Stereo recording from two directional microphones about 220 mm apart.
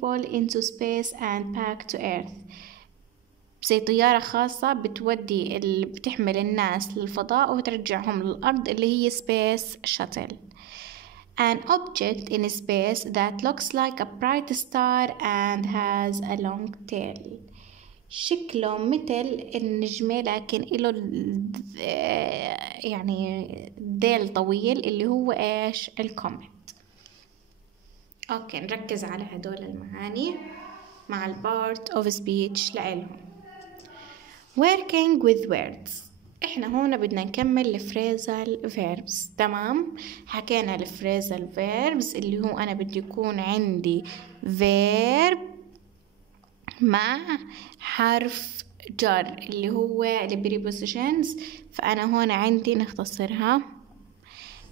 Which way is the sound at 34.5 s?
40° right (ahead or behind).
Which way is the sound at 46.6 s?
50° right (ahead or behind).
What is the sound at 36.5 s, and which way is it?
A woman's voice, 35° right (ahead or behind).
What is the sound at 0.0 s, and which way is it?
A woman's voice, 35° right (ahead or behind).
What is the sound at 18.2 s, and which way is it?
A woman's voice, 25° right (ahead or behind).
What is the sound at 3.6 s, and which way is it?
A woman's voice, 45° right (ahead or behind).